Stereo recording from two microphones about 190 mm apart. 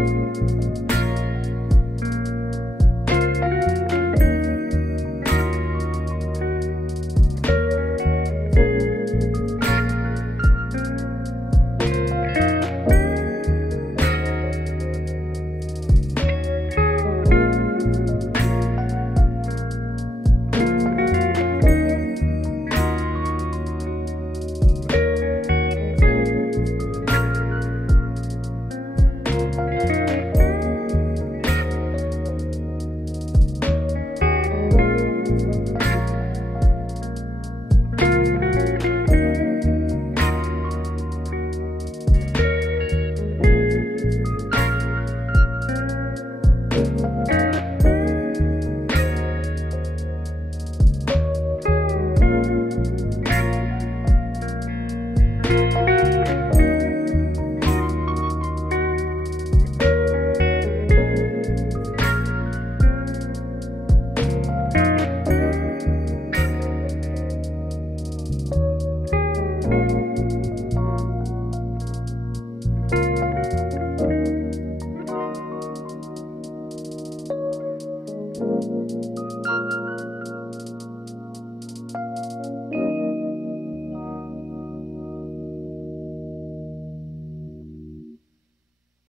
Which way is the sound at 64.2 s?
Centre (ahead or behind).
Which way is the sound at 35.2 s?
Centre (ahead or behind).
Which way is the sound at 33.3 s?
Centre (ahead or behind).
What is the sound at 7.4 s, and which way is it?
Music, centre (ahead or behind).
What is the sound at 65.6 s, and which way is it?
Music, 55° right (ahead or behind).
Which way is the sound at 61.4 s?
Centre (ahead or behind).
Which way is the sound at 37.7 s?
Centre (ahead or behind).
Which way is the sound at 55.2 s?
Centre (ahead or behind).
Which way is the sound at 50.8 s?
Centre (ahead or behind).